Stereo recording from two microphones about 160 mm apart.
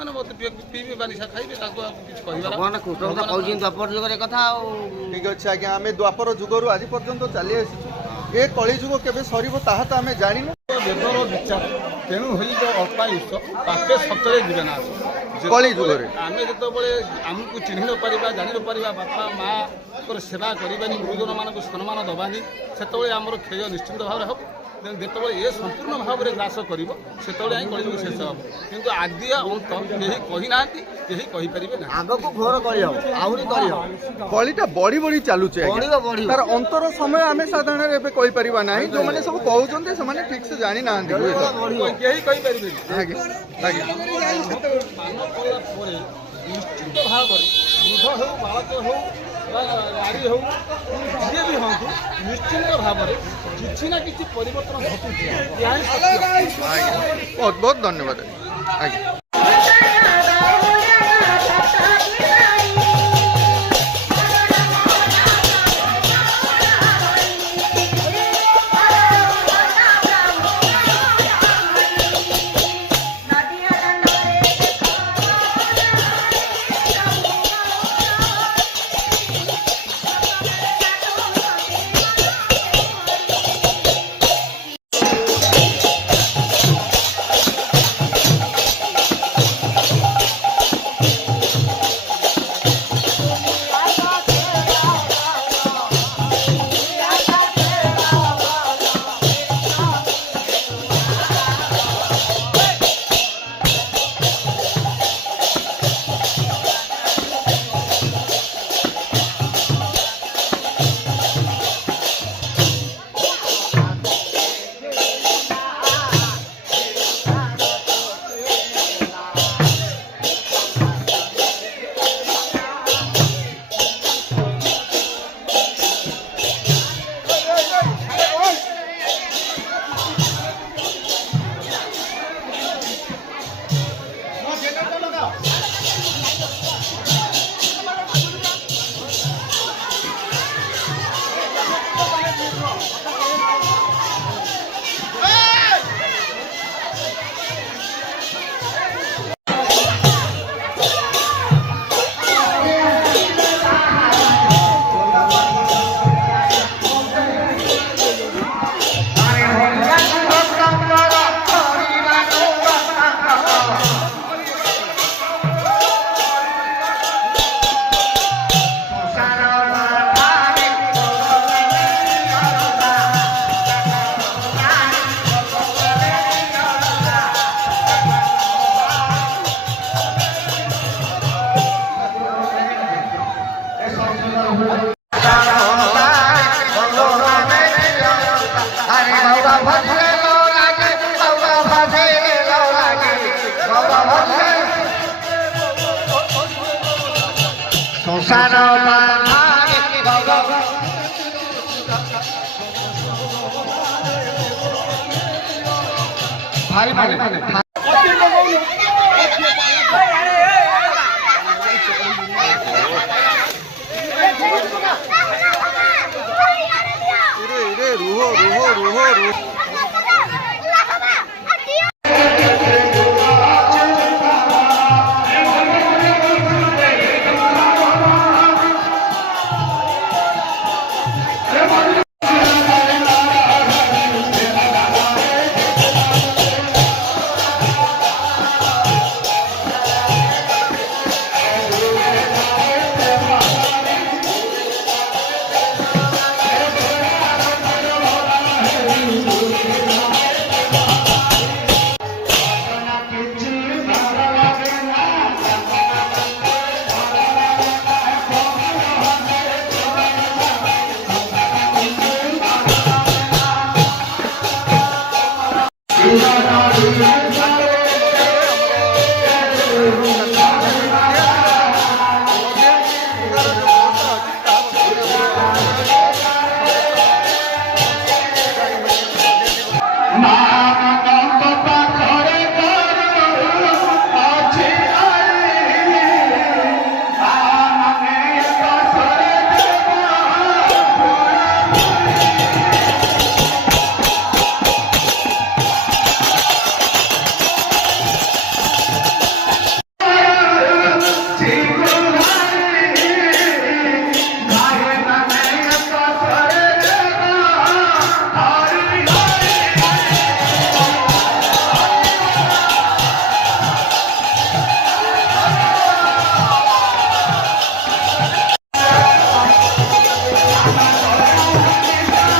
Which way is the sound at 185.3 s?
15° left (ahead or behind).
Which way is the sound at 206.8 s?
40° left (ahead or behind).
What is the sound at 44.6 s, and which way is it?
Speech, 80° left.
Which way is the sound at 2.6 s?
30° left (ahead or behind).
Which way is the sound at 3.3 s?
30° left (ahead or behind).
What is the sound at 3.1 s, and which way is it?
A man's voice, 5° left (ahead or behind).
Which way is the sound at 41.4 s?
20° right (ahead or behind).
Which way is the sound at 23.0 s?
Centre (ahead or behind).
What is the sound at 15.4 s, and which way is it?
A man's voice, centre (ahead or behind).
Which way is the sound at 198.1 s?
20° left (ahead or behind).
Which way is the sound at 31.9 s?
20° right (ahead or behind).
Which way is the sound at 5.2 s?
20° right (ahead or behind).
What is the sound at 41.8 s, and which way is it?
A man's voice, 5° left (ahead or behind).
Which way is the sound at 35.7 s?
Centre (ahead or behind).